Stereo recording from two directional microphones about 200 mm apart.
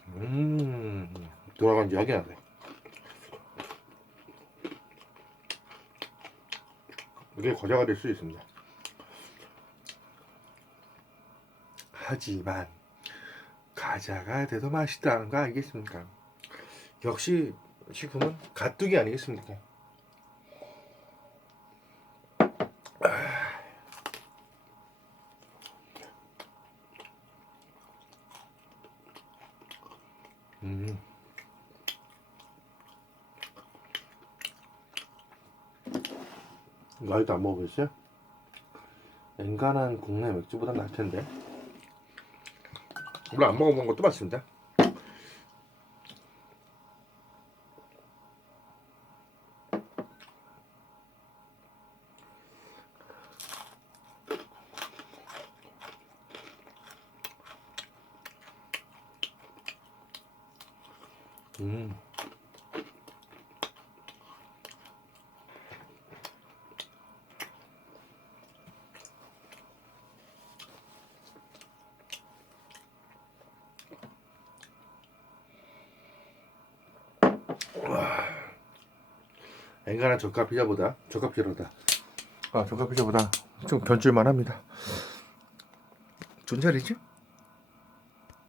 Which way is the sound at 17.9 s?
5° left (ahead or behind).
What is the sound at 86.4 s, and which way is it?
Speech, 5° right (ahead or behind).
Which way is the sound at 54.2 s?
5° right (ahead or behind).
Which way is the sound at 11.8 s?
5° right (ahead or behind).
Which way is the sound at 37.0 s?
15° right (ahead or behind).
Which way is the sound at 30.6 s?
5° right (ahead or behind).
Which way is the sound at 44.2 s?
5° right (ahead or behind).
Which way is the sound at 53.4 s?
5° right (ahead or behind).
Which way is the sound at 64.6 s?
5° right (ahead or behind).